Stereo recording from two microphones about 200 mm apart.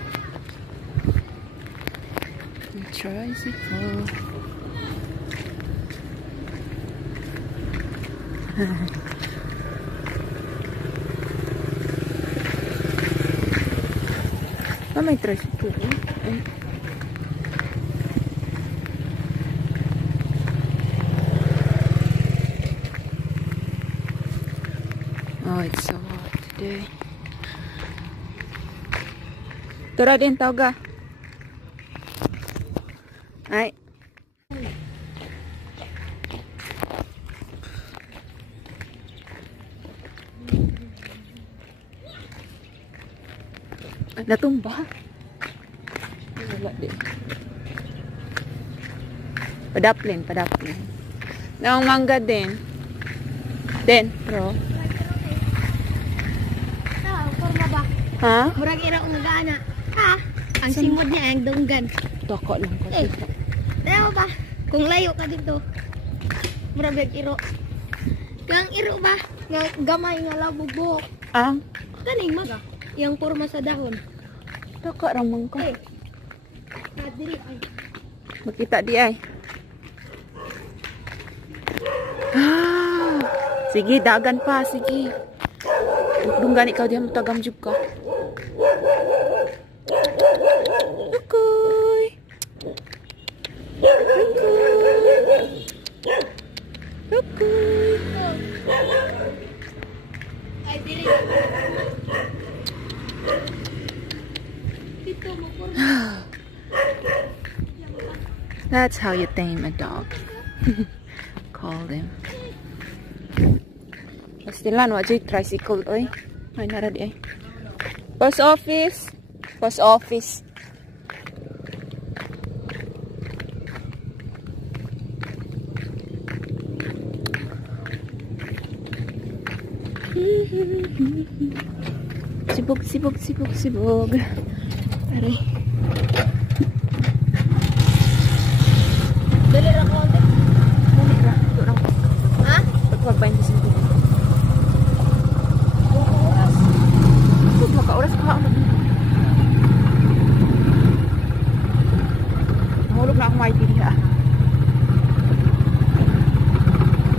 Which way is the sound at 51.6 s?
Centre (ahead or behind).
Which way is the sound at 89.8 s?
20° right (ahead or behind).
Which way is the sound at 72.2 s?
85° right.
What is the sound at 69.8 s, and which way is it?
Speech, 60° right (ahead or behind).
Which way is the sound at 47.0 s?
10° right (ahead or behind).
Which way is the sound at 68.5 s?
80° right.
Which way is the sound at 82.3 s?
5° right (ahead or behind).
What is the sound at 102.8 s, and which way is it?
Vehicle, 40° right (ahead or behind).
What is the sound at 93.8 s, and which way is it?
Dog, 65° right (ahead or behind).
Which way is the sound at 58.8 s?
65° right (ahead or behind).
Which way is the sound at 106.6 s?
50° right (ahead or behind).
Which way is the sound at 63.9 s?
65° right (ahead or behind).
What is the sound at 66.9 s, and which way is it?
A woman's voice, 70° right (ahead or behind).